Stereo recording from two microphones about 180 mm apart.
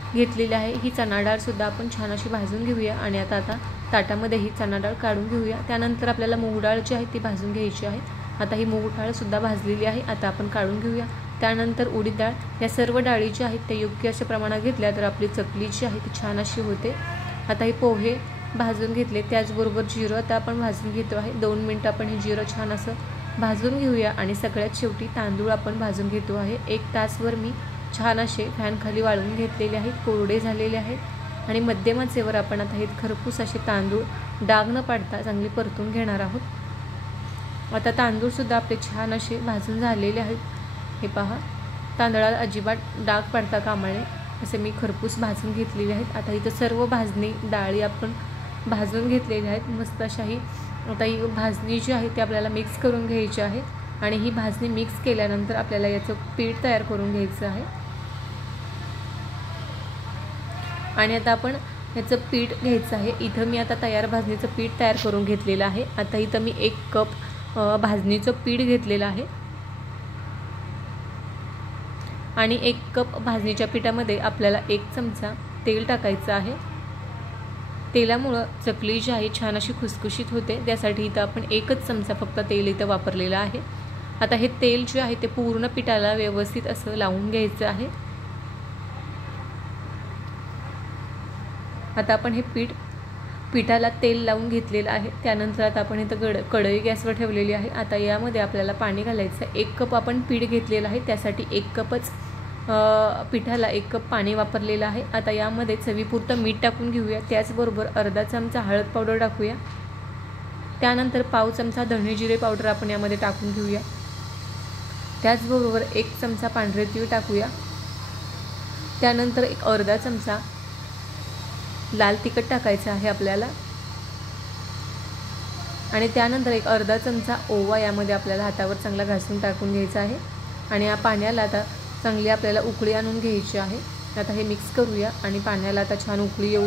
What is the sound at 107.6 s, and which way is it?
Speech, 10° right (ahead or behind).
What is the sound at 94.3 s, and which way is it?
A woman's voice, centre (ahead or behind).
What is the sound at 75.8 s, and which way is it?
A woman's voice, 5° left (ahead or behind).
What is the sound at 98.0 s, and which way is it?
A woman's voice, 75° left (ahead or behind).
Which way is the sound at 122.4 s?
10° right (ahead or behind).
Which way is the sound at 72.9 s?
10° left (ahead or behind).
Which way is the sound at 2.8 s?
5° left (ahead or behind).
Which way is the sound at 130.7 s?
15° right (ahead or behind).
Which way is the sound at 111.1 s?
Centre (ahead or behind).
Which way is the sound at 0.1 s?
5° left (ahead or behind).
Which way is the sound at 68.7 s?
40° left (ahead or behind).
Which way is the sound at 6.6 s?
5° left (ahead or behind).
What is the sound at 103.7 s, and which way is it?
A woman's voice, 75° left (ahead or behind).